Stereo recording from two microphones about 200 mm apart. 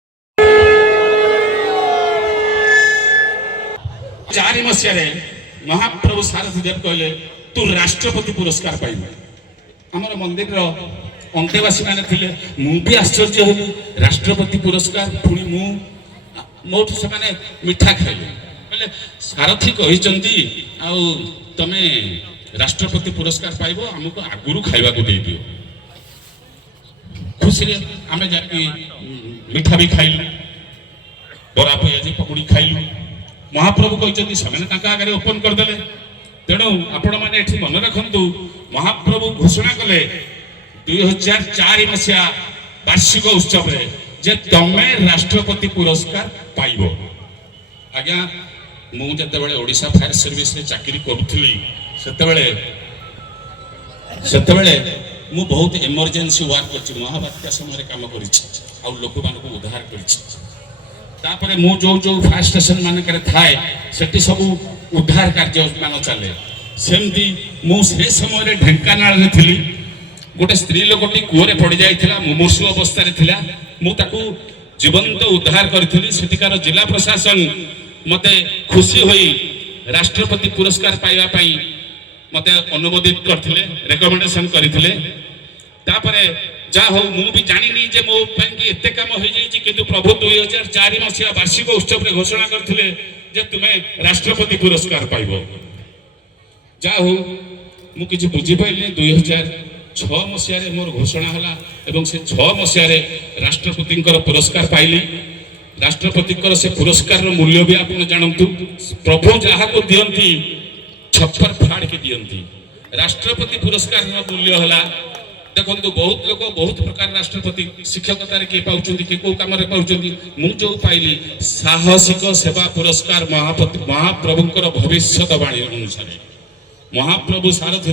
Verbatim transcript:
ଚାରି ମସିହାରେ ମହାପ୍ରଭୁ ସାରଥିଦେବ କହିଲେ ତୁ ରାଷ୍ଟ୍ରପତି ପୁରସ୍କାର ପାଇବୁ। ଆମର ମନ୍ଦିରର ଅନ୍ତେବାସୀ ମାନେ ଥିଲେ, ମୁଁ ବି ଆଶ୍ଚର୍ଯ୍ୟ ହେଲି, ରାଷ୍ଟ୍ରପତି ପୁରସ୍କାର ପୁଣି ମୁଁ। ମୋଠୁ ସେମାନେ ମିଠା ଖାଇଲେ, କହିଲେ ସାରଥି କହିଛନ୍ତି ଆଉ ତମେ ରାଷ୍ଟ୍ରପତି ପୁରସ୍କାର ପାଇବ, ଆମକୁ ଆଗରୁ ଖାଇବାକୁ ଦେଇଦିଅ। ଖୁସିରେ ଆମେ ଯାଇକି ମିଠା ବି ଖାଇଲୁ, ବରା ପିଆଜି ପକୁଡ଼ି ଖାଇଲୁ। ମହାପ୍ରଭୁ କହିଛନ୍ତି ସେମାନେ ତାଙ୍କ ଆଗରେ ଓପନ କରିଦେଲେ। ତେଣୁ ଆପଣମାନେ ଏଠି ମନେ ରଖନ୍ତୁ, ମହାପ୍ରଭୁ ଘୋଷଣା କଲେ ଦୁଇ ହଜାର ଚାରି ମସିହା ବାର୍ଷିକ ଉତ୍ସବରେ ଯେ ତମେ ରାଷ୍ଟ୍ରପତି ପୁରସ୍କାର ପାଇବ। ଆଜ୍ଞା, ମୁଁ ଯେତେବେଳେ ଓଡ଼ିଶା ଫାୟାର ସର୍ଭିସରେ ଚାକିରି କରୁଥିଲି ସେତେବେଳେ ସେତେବେଳେ ମୁଁ ବହୁତ ଏମର୍ଜେନ୍ସି ୱାର୍କ କରିଛି, ମହାବାତ୍ୟା ସମୟରେ କାମ କରିଛି, ଆଉ ଲୋକମାନଙ୍କୁ ଉଦ୍ଧାର କରିଛି। ତାପରେ ମୁଁ ଯୋଉ ଯୋଉ ଫାୟାର ଷ୍ଟେସନ ମାନଙ୍କରେ ଥାଏ ସେଠି ସବୁ ଉଦ୍ଧାର କାର୍ଯ୍ୟ ମାନ ଚାଲେ। ସେମିତି ମୁଁ ସେ ସମୟରେ ଢେଙ୍କାନାଳରେ ଥିଲି, ଗୋଟେ ସ୍ତ୍ରୀ ଲୋକଟି କୂଅରେ ପଡ଼ି ଯାଇଥିଲା, ମୁମୂର୍ଷୁ ଅବସ୍ଥାରେ ଥିଲା, ମୁଁ ତାକୁ ଜୀବନ୍ତ ଉଦ୍ଧାର କରିଥିଲି। ସେଠିକାର ଜିଲ୍ଲା ପ୍ରଶାସନ ମତେ ଖୁସି ହୋଇ ରାଷ୍ଟ୍ରପତି ପୁରସ୍କାର ପାଇବା ପାଇଁ ମତେ ଅନୁମୋଦିତ କରିଥିଲେ, ରେକମେଣ୍ଡେସନ କରିଥିଲେ। ତାପରେ ଯାହା ହଉ ମୁଁ ବି ଜାଣିନି ଯେ ମୋ ପାଇଁ ଏତେ କାମ ହେଇଯାଇଛି, କିନ୍ତୁ ପ୍ରଭୁ ଦୁଇ ହଜାର ଚାରି ମସିହା ବାର୍ଷିକ ଉତ୍ସବରେ ଘୋଷଣା କରିଥିଲେ ଯେ ତୁମେ ରାଷ୍ଟ୍ରପତି ପୁରସ୍କାର ପାଇବ। ଯାହା ହଉ ମୁଁ କିଛି ବୁଝିପାରିଲି। ଦୁଇ ହଜାର ଛଅ ମସିହାରେ ମୋର ଘୋଷଣା ହେଲା ଏବଂ ସେ ଛଅ ମସିହାରେ ରାଷ୍ଟ୍ରପତିଙ୍କର ପୁରସ୍କାର ପାଇଲି। ରାଷ୍ଟ୍ରପତିଙ୍କର ସେ ପୁରସ୍କାରର ମୂଲ୍ୟ ବି ଆପଣ ଜାଣନ୍ତୁ। ପ୍ରଭୁ ଯାହାକୁ ଦିଅନ୍ତି ଛପର ଫାଡ଼ିକି ଦିଅନ୍ତି। ରାଷ୍ଟ୍ରପତି ପୁରସ୍କାରର ମୂଲ୍ୟ ହେଲା, ଦେଖନ୍ତୁ ବହୁତ ଲୋକ ବହୁତ ପ୍ରକାର ରାଷ୍ଟ୍ରପତି ଶିକ୍ଷକତାରେ କିଏ ପାଉଛନ୍ତି, କିଏ କୋଉ କାମରେ ପାଉଛନ୍ତି। ମୁଁ ଯୋଉ ପାଇଲି ସାହସିକ ସେବା ପୁରସ୍କାର ମହାପ୍ରଭୁଙ୍କର ଭବିଷ୍ୟତ ବାଣୀ ଅନୁସାରେ। ମହାପ୍ରଭୁ ସାରଥି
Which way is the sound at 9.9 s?
45° left (ahead or behind).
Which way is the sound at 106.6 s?
55° left (ahead or behind).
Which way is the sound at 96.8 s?
45° left (ahead or behind).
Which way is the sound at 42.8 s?
55° left (ahead or behind).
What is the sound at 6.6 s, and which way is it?
A man's voice, 35° left (ahead or behind).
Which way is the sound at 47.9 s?
60° left (ahead or behind).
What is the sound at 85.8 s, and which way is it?
A man's voice, 70° left (ahead or behind).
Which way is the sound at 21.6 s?
65° left (ahead or behind).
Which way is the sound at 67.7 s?
70° left (ahead or behind).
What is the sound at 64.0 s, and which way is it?
A man's voice, 60° left (ahead or behind).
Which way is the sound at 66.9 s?
40° left (ahead or behind).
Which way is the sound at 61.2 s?
60° left (ahead or behind).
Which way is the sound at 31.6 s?
65° left (ahead or behind).